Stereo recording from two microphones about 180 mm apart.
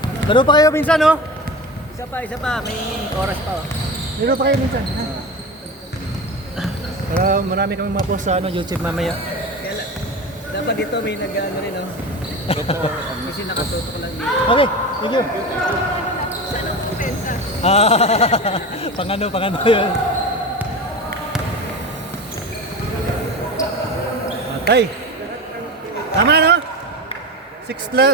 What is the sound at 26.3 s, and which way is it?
A man's voice, 65° right (ahead or behind).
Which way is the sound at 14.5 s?
30° left (ahead or behind).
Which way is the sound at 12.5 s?
30° left (ahead or behind).